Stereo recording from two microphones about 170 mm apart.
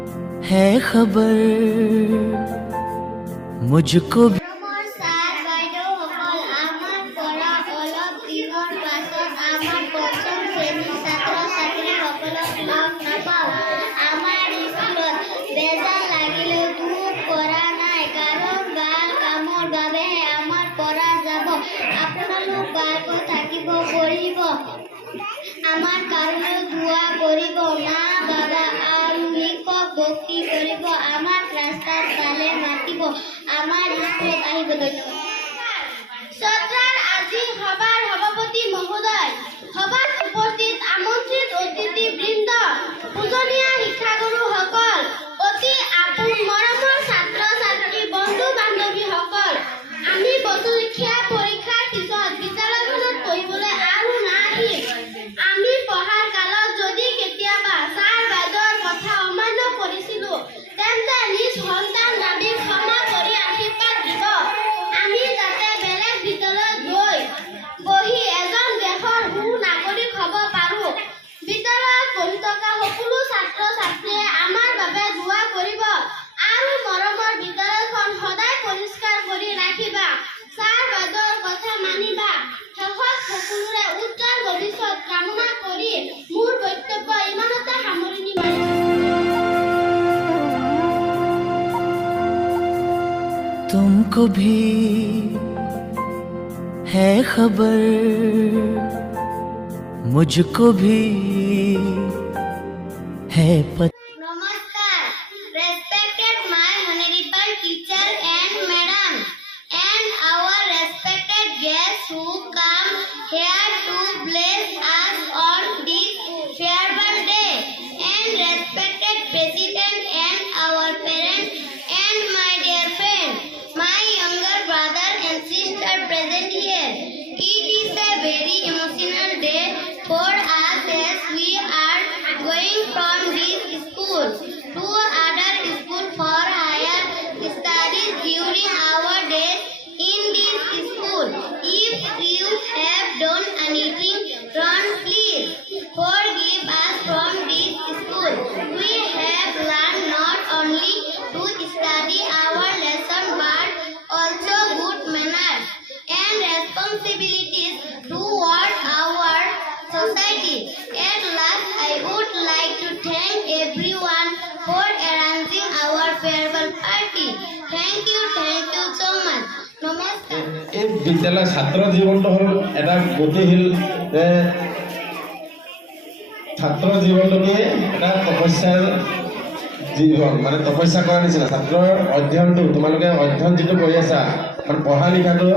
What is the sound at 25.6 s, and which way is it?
Child singing, 25° right (ahead or behind).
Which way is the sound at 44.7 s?
Centre (ahead or behind).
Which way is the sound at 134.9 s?
30° right (ahead or behind).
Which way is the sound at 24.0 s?
25° right (ahead or behind).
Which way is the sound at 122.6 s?
Centre (ahead or behind).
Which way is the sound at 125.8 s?
Centre (ahead or behind).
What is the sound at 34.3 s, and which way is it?
A child's voice, 30° right (ahead or behind).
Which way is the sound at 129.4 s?
30° right (ahead or behind).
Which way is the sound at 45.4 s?
Centre (ahead or behind).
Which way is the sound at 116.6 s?
35° right (ahead or behind).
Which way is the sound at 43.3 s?
Centre (ahead or behind).